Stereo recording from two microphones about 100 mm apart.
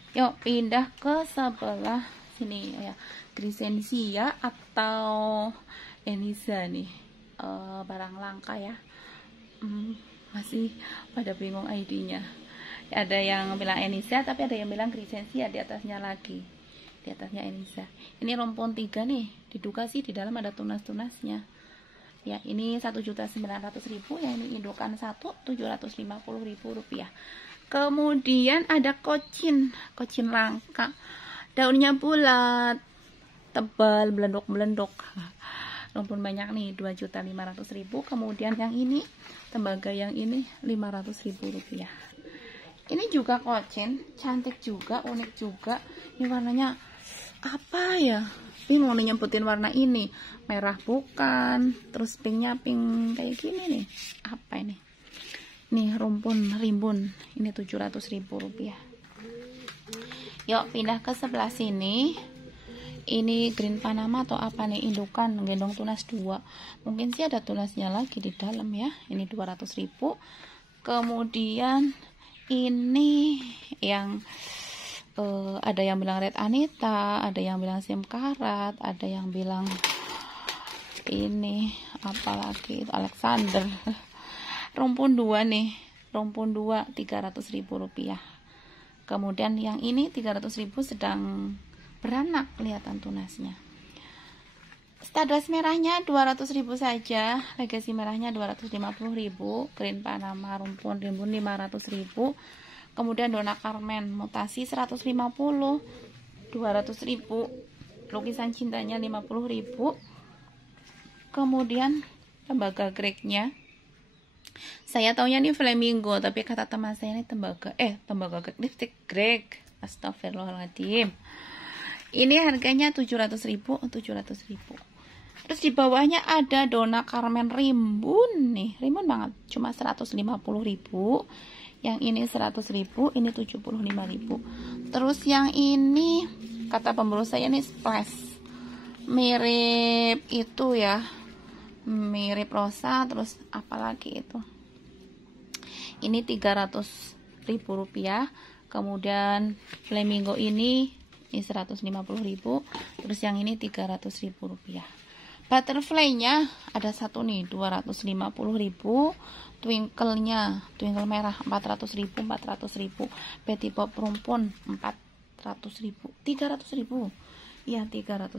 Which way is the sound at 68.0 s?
20° left (ahead or behind).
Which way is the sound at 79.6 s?
Centre (ahead or behind).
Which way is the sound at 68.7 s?
Centre (ahead or behind).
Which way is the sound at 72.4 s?
5° left (ahead or behind).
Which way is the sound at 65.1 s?
25° left (ahead or behind).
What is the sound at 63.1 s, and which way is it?
Speech, 5° left (ahead or behind).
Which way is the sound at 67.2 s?
Centre (ahead or behind).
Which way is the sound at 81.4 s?
15° left (ahead or behind).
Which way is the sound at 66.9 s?
15° right (ahead or behind).